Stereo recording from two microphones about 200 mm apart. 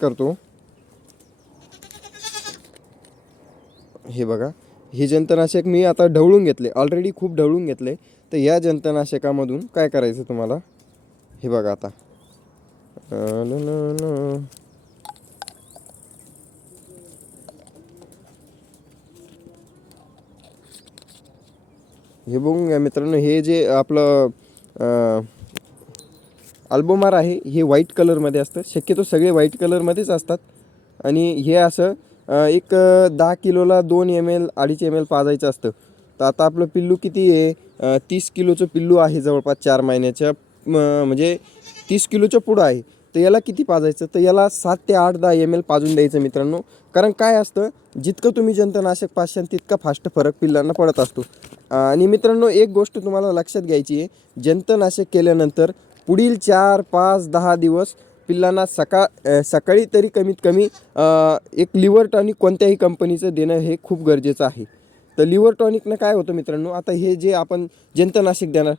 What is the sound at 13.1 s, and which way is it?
Speech, 15° left (ahead or behind).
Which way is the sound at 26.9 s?
5° left (ahead or behind).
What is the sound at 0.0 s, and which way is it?
Speech, 5° left (ahead or behind).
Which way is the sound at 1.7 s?
65° left (ahead or behind).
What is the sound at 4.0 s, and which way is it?
Speech, centre (ahead or behind).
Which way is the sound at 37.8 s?
30° left (ahead or behind).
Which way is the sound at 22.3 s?
20° left (ahead or behind).